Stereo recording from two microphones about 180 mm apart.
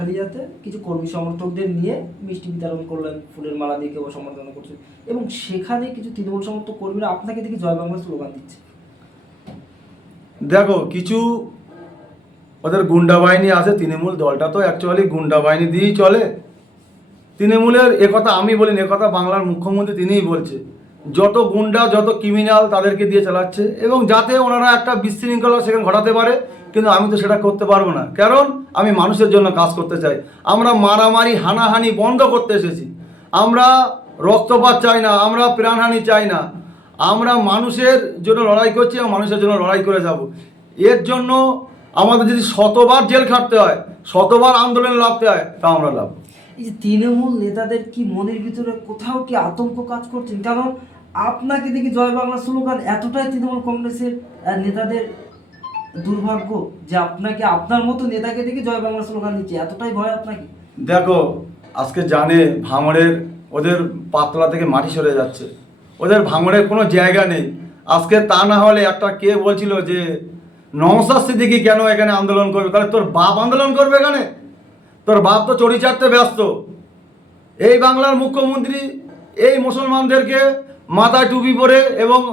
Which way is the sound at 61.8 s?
5° right (ahead or behind).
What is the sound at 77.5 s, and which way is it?
A man's voice, 10° right (ahead or behind).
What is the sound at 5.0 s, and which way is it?
A man's voice, 10° right (ahead or behind).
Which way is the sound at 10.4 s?
5° right (ahead or behind).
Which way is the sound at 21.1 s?
10° right (ahead or behind).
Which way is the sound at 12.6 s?
5° right (ahead or behind).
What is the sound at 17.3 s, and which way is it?
A man's voice, 10° right (ahead or behind).